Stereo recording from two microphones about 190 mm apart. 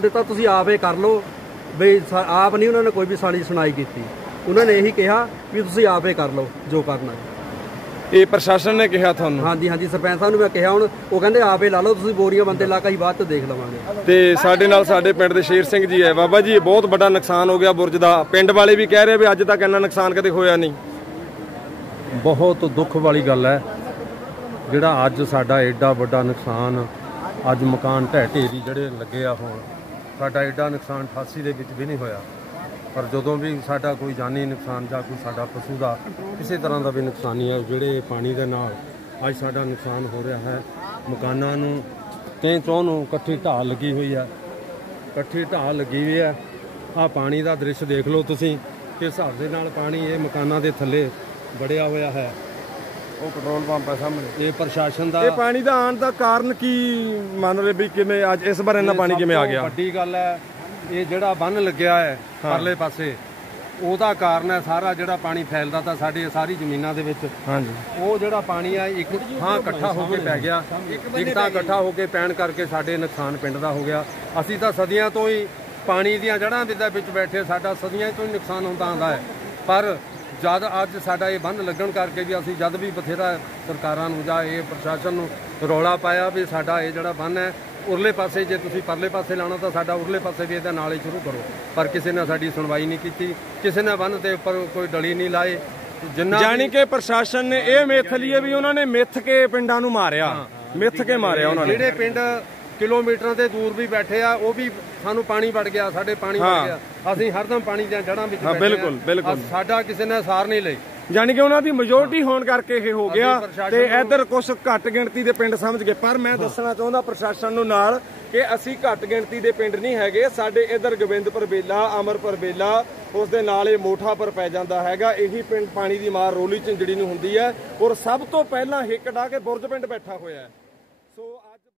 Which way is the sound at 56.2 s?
20° right (ahead or behind).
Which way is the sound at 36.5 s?
10° left (ahead or behind).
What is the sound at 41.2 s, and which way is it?
Speech, 55° left (ahead or behind).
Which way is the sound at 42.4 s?
25° left (ahead or behind).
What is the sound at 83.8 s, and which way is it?
Speech, centre (ahead or behind).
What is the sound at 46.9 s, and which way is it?
Speech, 70° right (ahead or behind).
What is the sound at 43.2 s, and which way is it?
Speech, 25° right (ahead or behind).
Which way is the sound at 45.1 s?
50° right (ahead or behind).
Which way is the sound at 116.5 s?
20° right (ahead or behind).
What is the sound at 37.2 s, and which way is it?
Speech, 30° left (ahead or behind).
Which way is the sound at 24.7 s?
15° right (ahead or behind).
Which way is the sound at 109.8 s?
Centre (ahead or behind).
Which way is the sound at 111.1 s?
10° left (ahead or behind).